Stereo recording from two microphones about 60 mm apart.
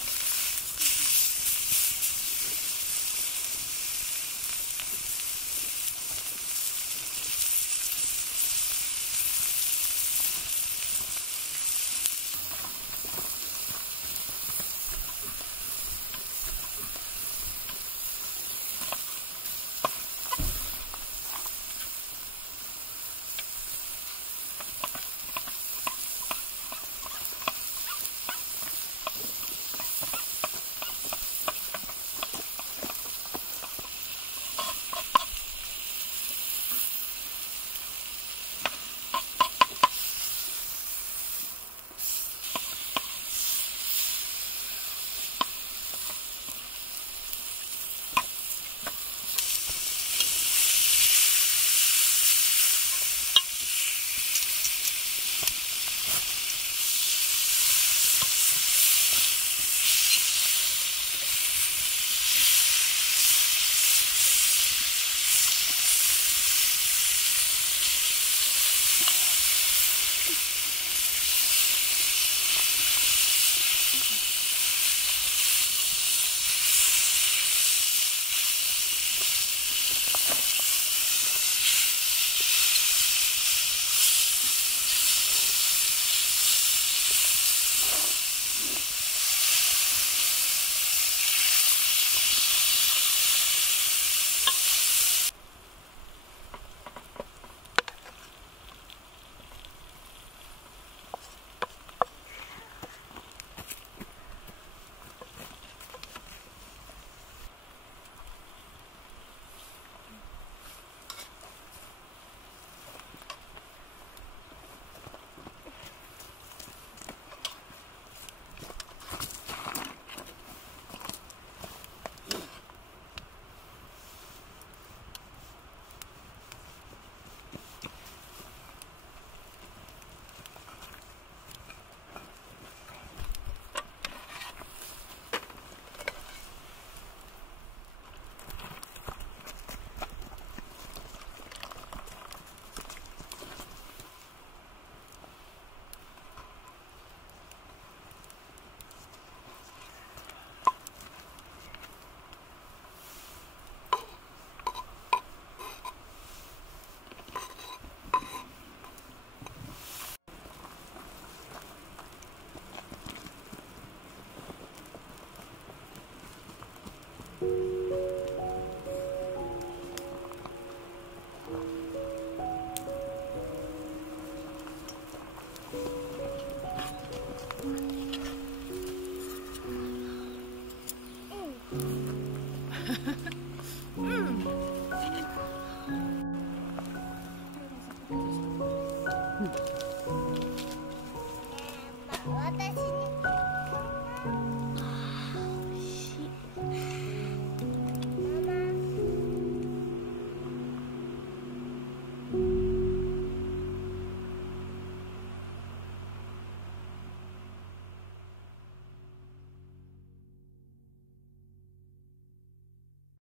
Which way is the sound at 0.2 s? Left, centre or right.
Centre.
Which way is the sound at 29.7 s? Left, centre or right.
Left.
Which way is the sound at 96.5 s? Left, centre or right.
Centre.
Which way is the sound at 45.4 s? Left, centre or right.
Centre.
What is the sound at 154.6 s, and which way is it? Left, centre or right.
Clock, centre.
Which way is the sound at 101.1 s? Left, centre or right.
Centre.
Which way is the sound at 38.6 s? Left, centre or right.
Centre.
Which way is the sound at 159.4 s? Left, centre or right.
Centre.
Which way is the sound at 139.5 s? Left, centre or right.
Left.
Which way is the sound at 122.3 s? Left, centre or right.
Centre.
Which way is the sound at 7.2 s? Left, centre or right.
Centre.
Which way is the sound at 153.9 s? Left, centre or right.
Centre.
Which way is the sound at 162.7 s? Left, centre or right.
Left.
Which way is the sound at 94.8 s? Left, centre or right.
Centre.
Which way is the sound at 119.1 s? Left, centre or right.
Left.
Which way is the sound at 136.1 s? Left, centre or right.
Centre.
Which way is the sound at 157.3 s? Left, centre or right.
Centre.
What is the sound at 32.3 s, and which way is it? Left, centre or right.
Clip-clop, left.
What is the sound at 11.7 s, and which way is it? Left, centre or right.
Sizzle, centre.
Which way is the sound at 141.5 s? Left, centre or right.
Centre.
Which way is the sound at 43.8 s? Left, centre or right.
Right.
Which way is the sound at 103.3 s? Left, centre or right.
Left.